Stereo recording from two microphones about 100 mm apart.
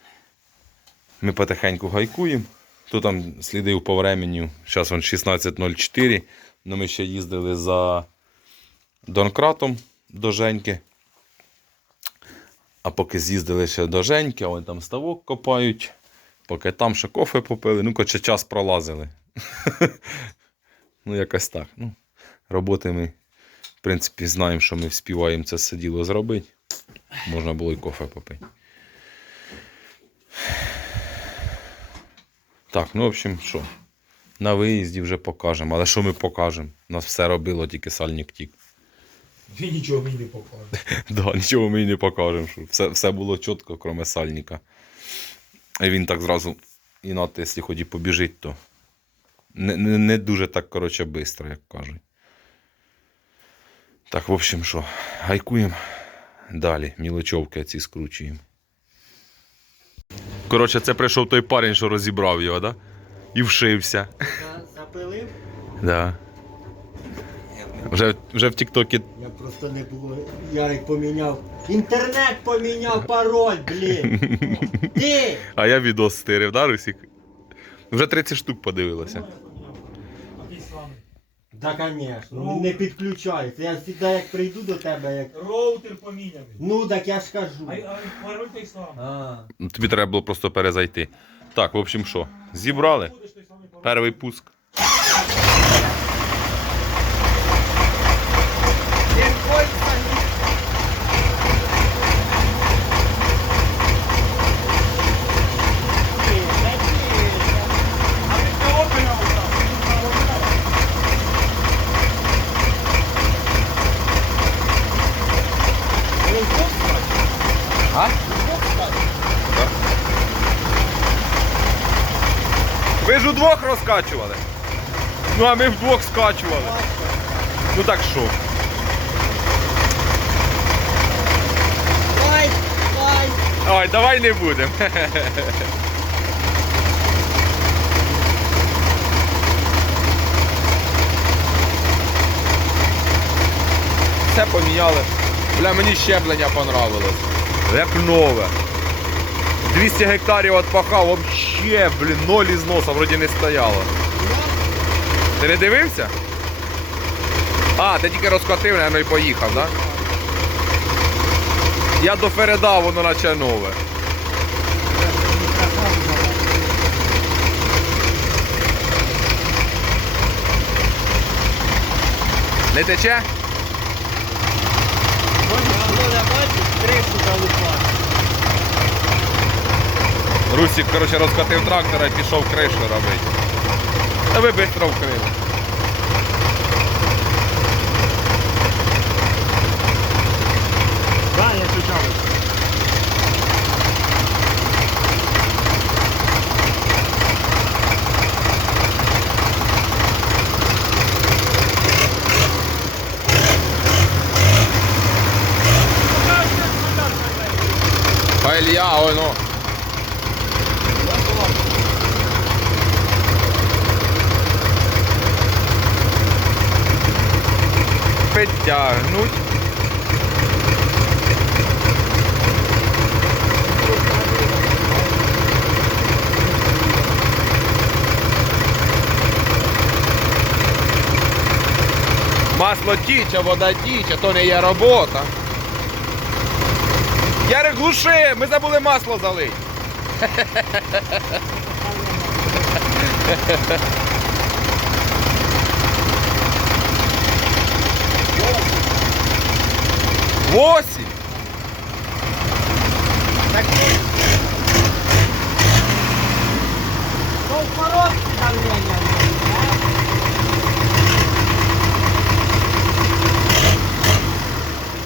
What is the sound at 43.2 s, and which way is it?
Speech, 45° right (ahead or behind).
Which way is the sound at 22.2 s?
30° right (ahead or behind).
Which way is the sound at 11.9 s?
25° right (ahead or behind).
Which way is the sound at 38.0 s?
5° right (ahead or behind).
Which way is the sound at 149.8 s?
20° right (ahead or behind).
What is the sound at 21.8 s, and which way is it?
Speech, 30° right (ahead or behind).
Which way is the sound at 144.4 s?
35° right (ahead or behind).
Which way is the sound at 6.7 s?
70° right (ahead or behind).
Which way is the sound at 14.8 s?
65° right (ahead or behind).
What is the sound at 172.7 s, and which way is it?
Speech, 25° right (ahead or behind).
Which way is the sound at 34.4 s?
20° right (ahead or behind).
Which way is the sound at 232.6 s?
20° right (ahead or behind).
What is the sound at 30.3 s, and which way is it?
Snort, 25° right (ahead or behind).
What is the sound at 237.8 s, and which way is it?
Speech, 85° right.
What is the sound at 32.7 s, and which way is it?
Speech, 15° right (ahead or behind).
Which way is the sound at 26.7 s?
30° left (ahead or behind).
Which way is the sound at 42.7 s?
25° right (ahead or behind).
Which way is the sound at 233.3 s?
55° right (ahead or behind).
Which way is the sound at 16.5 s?
35° right (ahead or behind).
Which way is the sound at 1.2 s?
15° right (ahead or behind).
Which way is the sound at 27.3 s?
5° left (ahead or behind).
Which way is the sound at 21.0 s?
5° right (ahead or behind).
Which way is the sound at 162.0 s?
25° right (ahead or behind).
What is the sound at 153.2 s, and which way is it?
Speech, 15° right (ahead or behind).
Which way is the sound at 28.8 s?
30° right (ahead or behind).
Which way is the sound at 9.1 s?
55° right (ahead or behind).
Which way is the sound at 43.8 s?
30° right (ahead or behind).